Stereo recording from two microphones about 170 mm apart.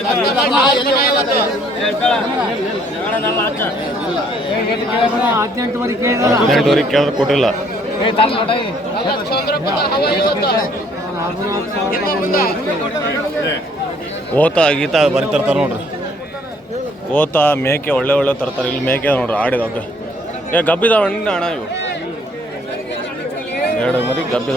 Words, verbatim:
ಹದಿನೆಂಟುವರೆಗೆ ಕೇಳಿದ್ರೆ ಕೊಟ್ಟಿಲ್ಲ. ಓತ ಗೀತ ಬರೀ ತರ್ತಾರೆ ನೋಡ್ರಿ. ಓತ ಮೇಕೆ ಒಳ್ಳೆ ಒಳ್ಳೆ ತರ್ತಾರೆ. ಇಲ್ಲಿ ಮೇಕೆ ನೋಡ್ರಿ ಆಡಿದಾಗ ಏ ಗಬ್ಬಿದಾವ ಅಣ್ಣ ಇವು ಎರಡು ಮರಿ ಗಬ್ಬಿದ.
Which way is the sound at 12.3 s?
60° left (ahead or behind).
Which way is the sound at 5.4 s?
15° right (ahead or behind).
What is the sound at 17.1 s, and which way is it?
A man's voice, 10° left (ahead or behind).